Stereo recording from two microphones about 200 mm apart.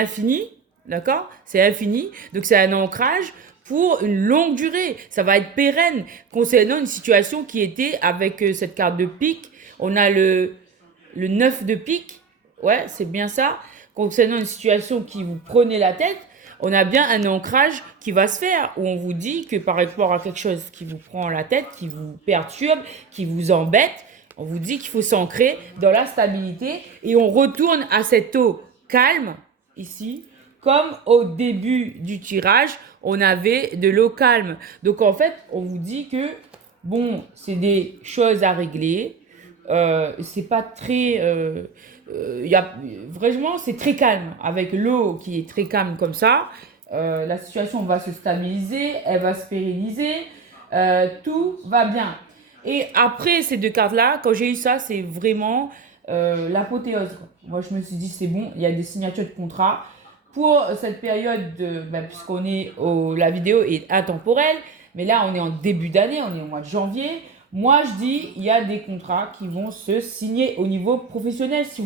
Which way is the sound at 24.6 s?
40° right (ahead or behind).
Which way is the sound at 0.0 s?
40° right (ahead or behind).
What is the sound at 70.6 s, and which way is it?
Speech, 40° right (ahead or behind).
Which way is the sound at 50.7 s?
40° right (ahead or behind).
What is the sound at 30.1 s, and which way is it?
Speech, 35° right (ahead or behind).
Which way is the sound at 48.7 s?
40° right (ahead or behind).